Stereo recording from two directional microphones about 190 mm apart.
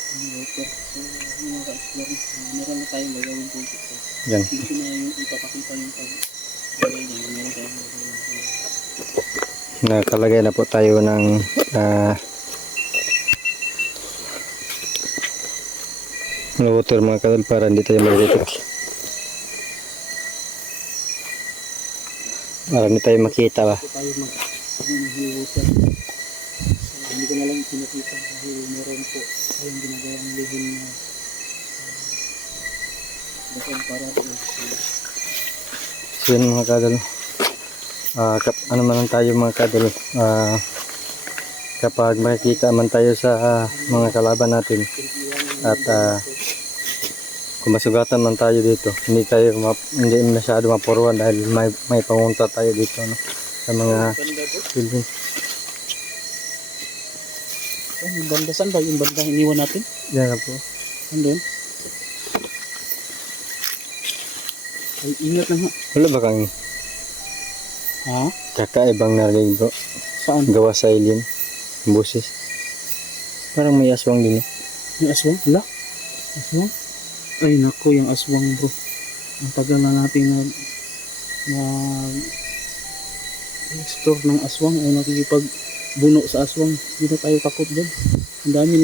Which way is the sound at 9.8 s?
Centre (ahead or behind).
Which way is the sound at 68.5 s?
25° right (ahead or behind).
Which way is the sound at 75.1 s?
45° left (ahead or behind).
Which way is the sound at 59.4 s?
30° right (ahead or behind).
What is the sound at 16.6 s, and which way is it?
Speech, 35° right (ahead or behind).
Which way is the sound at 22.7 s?
10° right (ahead or behind).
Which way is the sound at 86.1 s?
10° right (ahead or behind).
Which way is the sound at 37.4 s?
15° left (ahead or behind).